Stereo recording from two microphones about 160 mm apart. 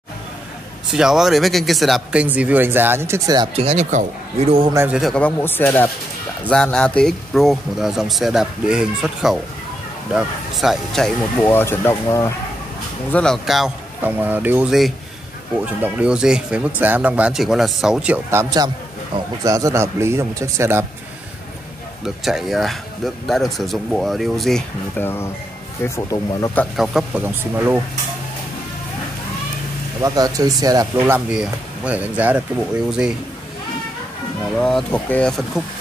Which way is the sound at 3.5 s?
45° right (ahead or behind).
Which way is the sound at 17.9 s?
5° right (ahead or behind).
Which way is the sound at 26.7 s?
Centre (ahead or behind).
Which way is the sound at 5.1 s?
10° left (ahead or behind).